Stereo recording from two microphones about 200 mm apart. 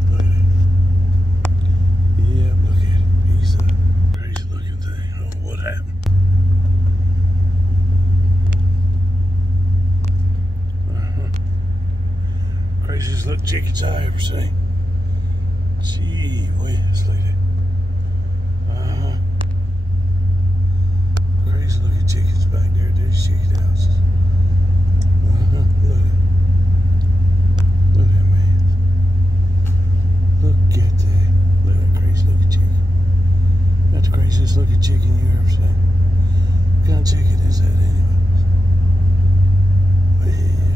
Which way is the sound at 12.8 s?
20° right (ahead or behind).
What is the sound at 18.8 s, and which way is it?
Vehicle, 15° right (ahead or behind).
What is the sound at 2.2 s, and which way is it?
Vehicle, 20° right (ahead or behind).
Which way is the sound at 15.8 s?
20° right (ahead or behind).